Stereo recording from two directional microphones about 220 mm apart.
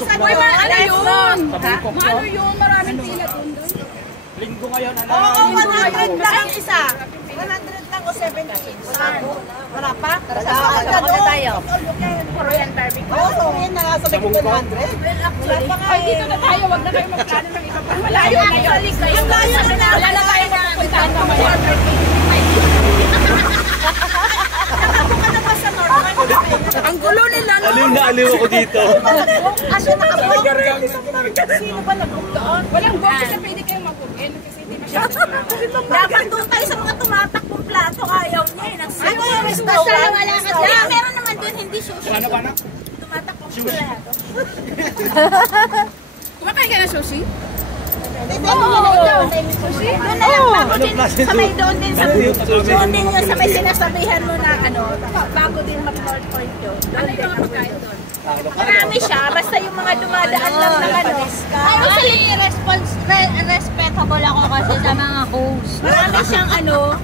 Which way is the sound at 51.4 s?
5° left (ahead or behind).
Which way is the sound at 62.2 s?
20° right (ahead or behind).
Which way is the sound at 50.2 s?
5° left (ahead or behind).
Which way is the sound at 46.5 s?
55° left (ahead or behind).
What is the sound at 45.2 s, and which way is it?
Speech, 15° left (ahead or behind).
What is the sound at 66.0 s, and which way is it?
A man's voice, 30° left (ahead or behind).